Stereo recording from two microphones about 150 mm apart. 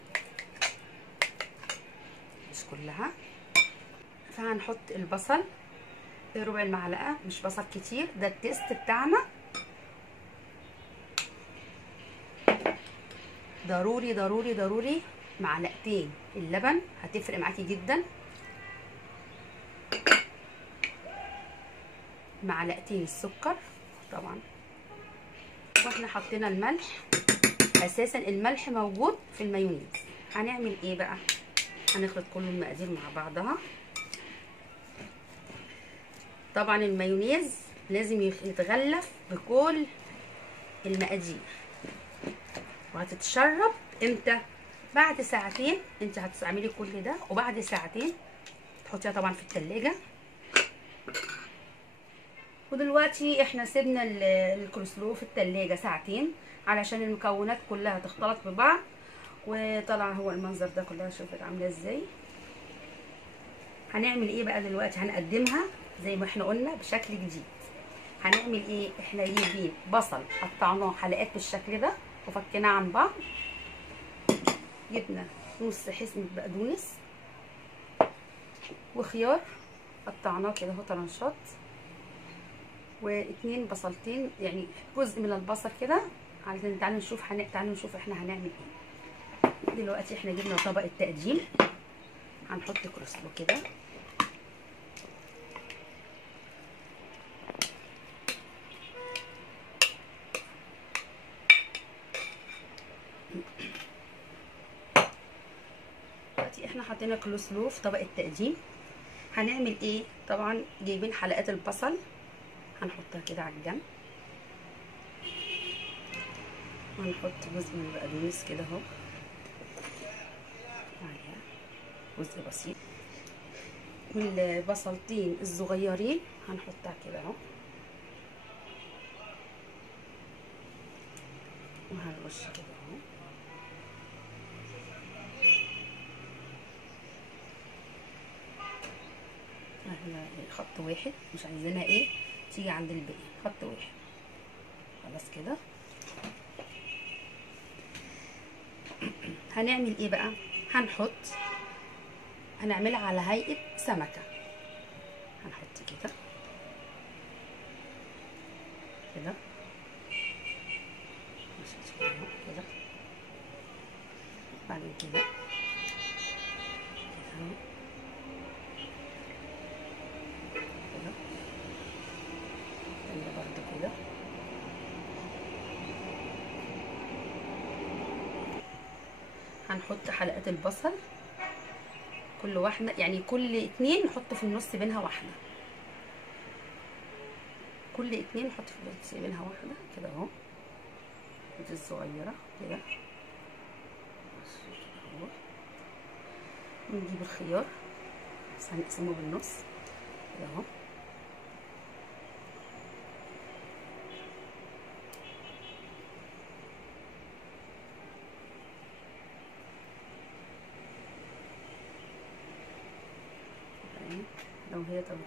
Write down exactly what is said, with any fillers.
مش كلها. فهنحط البصل ربع المعلقه، مش بصل كتير، ده التيست بتاعنا. ضروري ضروري ضروري معلقتين اللبن، هتفرق معاكي جدا. معلقتين السكر طبعا، واحنا حطينا الملح. اساسا الملح موجود في المايونيز. هنعمل ايه بقى؟ هنخلط كل المقادير مع بعضها. طبعا المايونيز لازم يتغلف بكل المقادير، وهتتشرب امتى؟ بعد ساعتين. انت هتستعملي كل ده وبعد ساعتين تحطيها طبعا في التلاجة. ودلوقتي احنا سيبنا الكولسلو في التلاجة ساعتين علشان المكونات كلها تختلط ببعض. وطلع هو المنظر ده كلها، شوفت عامله ازاي. هنعمل ايه بقى دلوقتي؟ هنقدمها زي ما احنا قلنا بشكل جديد. هنعمل ايه؟ احنا جايبين بصل قطعناه حلقات بالشكل ده وفكناه عن بعض. جبنا نص حزمه بقدونس وخيار قطعناه كده اهو طرنشات، واتنين بصلتين، يعني جزء من البصل كده. علشان تعالوا نشوف هن... تعالوا نشوف احنا هنعمل ايه دلوقتي. احنا جبنا طبق التقديم، هنحط كروسلو كده، دلوقتي احنا حطينا كروسلو في طبق التقديم. هنعمل ايه؟ طبعا جايبين حلقات البصل هنحطها كده على الجنب، وهنحط جزء من البقدونس كده اهو عليها، جزء بسيط. والبصلتين الصغيرين هنحطها كده اهو، وهنرش كده اهو. احنا خط واحد، مش عايزينها ايه تيجي عند الباقي، خط واحد خلاص كده. هنعمل ايه بقى؟ هنحط هنعملها على هيئة سمكة. هنحط كده كده كده، بعدين كده كده كده كده برضه كده. هنحط حلقات البصل كل واحدة، يعني كل اتنين نحط في النص بينها واحدة، كل اتنين نحط في النص بينها واحدة كده اهو. دي الصغيرة كده. ونجيب الخيار بس هنقسمه بالنص كده اهو. لو هي طبعا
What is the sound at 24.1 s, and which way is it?
Speech, centre (ahead or behind).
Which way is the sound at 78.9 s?
10° right (ahead or behind).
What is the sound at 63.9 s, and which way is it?
Speech, 20° right (ahead or behind).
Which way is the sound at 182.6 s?
5° right (ahead or behind).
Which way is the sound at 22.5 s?
5° right (ahead or behind).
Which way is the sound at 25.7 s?
Centre (ahead or behind).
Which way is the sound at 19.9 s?
10° left (ahead or behind).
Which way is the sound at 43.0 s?
5° right (ahead or behind).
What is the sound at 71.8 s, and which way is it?
Speech, 10° right (ahead or behind).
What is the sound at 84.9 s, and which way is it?
Speech, 10° right (ahead or behind).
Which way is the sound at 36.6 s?
5° right (ahead or behind).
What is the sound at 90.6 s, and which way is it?
Speech, 10° right (ahead or behind).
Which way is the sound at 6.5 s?
10° right (ahead or behind).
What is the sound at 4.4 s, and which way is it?
A woman's voice, 10° right (ahead or behind).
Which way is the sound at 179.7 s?
5° right (ahead or behind).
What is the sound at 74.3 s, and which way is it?
Cutlery, 15° right (ahead or behind).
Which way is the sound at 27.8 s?
5° right (ahead or behind).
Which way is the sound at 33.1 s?
5° right (ahead or behind).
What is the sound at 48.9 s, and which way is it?
Speech, 5° right (ahead or behind).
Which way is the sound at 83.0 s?
10° right (ahead or behind).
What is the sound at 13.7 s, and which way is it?
A woman's voice, 10° right (ahead or behind).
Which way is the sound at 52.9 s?
15° right (ahead or behind).